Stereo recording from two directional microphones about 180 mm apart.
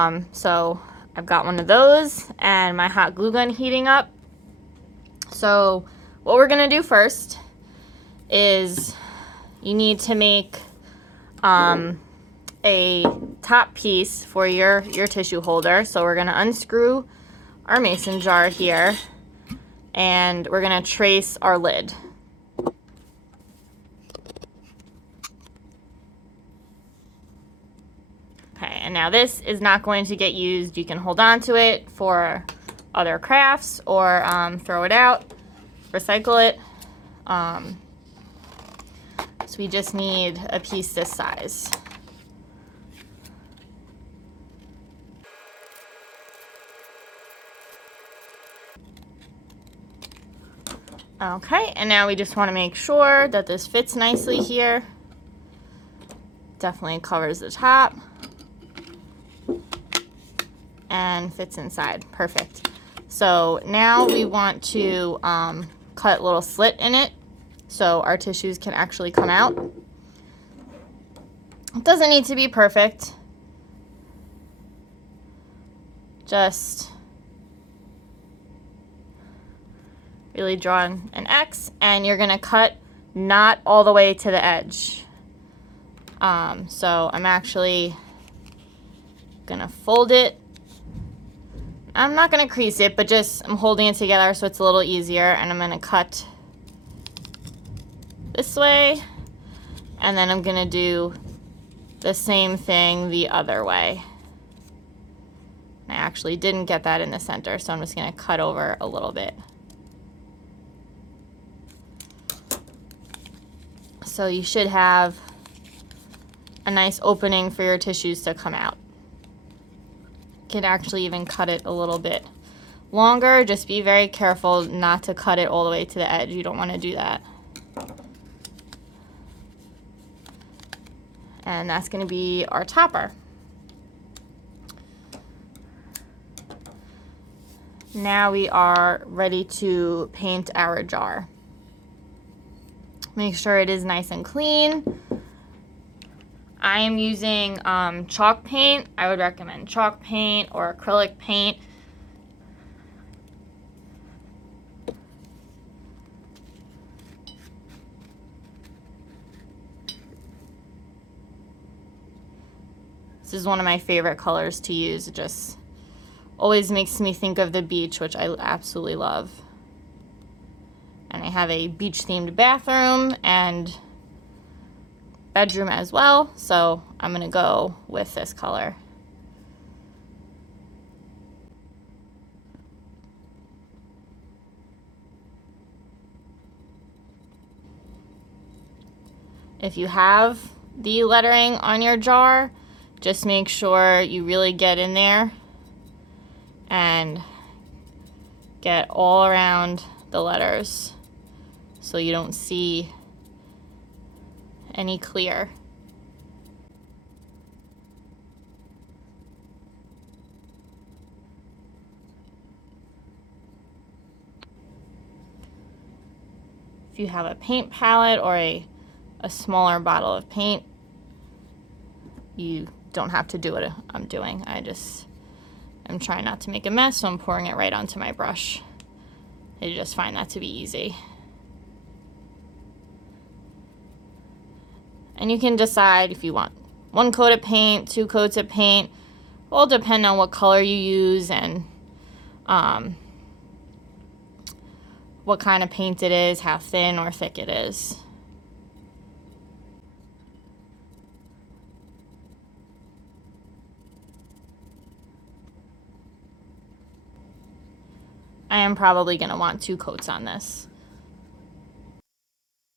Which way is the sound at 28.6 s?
10° right (ahead or behind).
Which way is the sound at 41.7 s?
Centre (ahead or behind).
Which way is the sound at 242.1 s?
30° right (ahead or behind).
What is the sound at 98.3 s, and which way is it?
Speech, 25° right (ahead or behind).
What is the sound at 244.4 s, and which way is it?
A woman's voice, 25° right (ahead or behind).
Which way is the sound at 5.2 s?
15° right (ahead or behind).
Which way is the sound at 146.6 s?
5° left (ahead or behind).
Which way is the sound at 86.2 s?
25° right (ahead or behind).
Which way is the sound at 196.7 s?
30° right (ahead or behind).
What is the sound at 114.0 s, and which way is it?
Speech, 20° right (ahead or behind).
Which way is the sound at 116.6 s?
20° right (ahead or behind).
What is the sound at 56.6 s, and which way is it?
A woman's voice, 15° right (ahead or behind).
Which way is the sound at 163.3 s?
20° right (ahead or behind).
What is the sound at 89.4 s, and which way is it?
A woman's voice, 20° right (ahead or behind).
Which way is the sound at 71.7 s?
20° right (ahead or behind).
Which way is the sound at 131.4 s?
15° right (ahead or behind).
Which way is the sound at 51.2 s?
10° right (ahead or behind).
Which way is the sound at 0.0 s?
15° right (ahead or behind).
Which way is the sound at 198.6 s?
30° right (ahead or behind).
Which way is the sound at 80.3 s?
5° right (ahead or behind).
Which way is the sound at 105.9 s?
20° right (ahead or behind).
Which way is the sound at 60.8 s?
20° right (ahead or behind).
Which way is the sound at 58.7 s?
15° right (ahead or behind).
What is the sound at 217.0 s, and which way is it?
Speech, 30° right (ahead or behind).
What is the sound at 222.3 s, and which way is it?
Speech, 20° right (ahead or behind).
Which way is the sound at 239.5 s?
30° right (ahead or behind).